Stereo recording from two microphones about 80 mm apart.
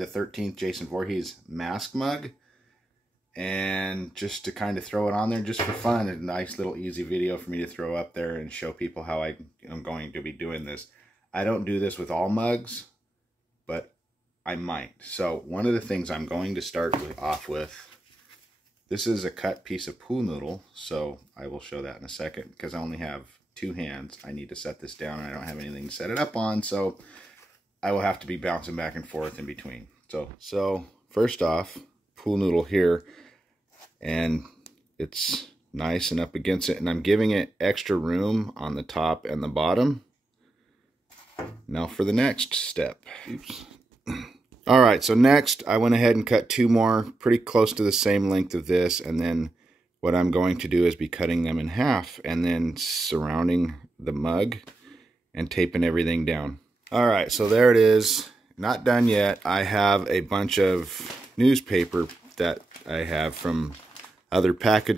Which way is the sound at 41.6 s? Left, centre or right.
Centre.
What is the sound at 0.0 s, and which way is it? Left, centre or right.
Speech, centre.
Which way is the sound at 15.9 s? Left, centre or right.
Centre.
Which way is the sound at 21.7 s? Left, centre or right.
Centre.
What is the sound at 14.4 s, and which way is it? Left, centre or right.
Speech, centre.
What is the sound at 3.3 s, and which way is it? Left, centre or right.
Speech, centre.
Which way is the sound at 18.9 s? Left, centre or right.
Centre.